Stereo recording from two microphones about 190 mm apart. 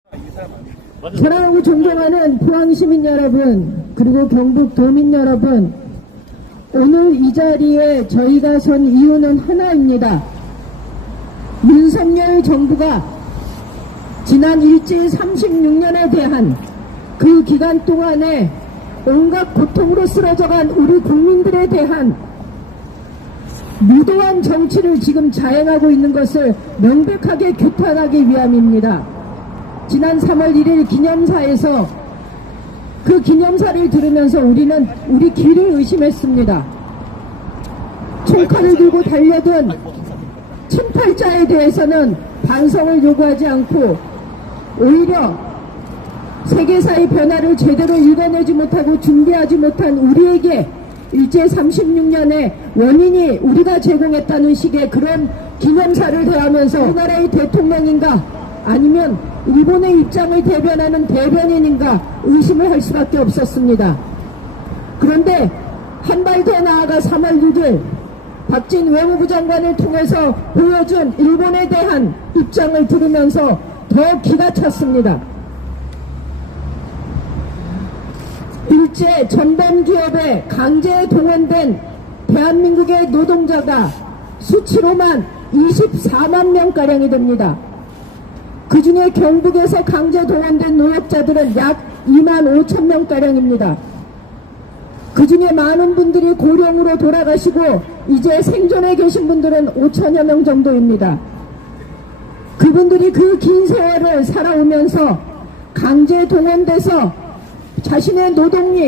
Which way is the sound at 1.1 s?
50° left (ahead or behind).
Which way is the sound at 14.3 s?
55° left (ahead or behind).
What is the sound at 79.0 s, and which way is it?
A man's voice, 50° left (ahead or behind).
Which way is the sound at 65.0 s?
55° left (ahead or behind).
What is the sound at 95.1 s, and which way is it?
Speech, 55° left (ahead or behind).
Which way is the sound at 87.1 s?
50° left (ahead or behind).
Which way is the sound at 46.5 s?
55° left (ahead or behind).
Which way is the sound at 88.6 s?
50° left (ahead or behind).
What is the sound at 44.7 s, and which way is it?
A man's voice, 55° left (ahead or behind).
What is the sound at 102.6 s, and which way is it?
A man's voice, 50° left (ahead or behind).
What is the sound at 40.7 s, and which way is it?
A man's voice, 55° left (ahead or behind).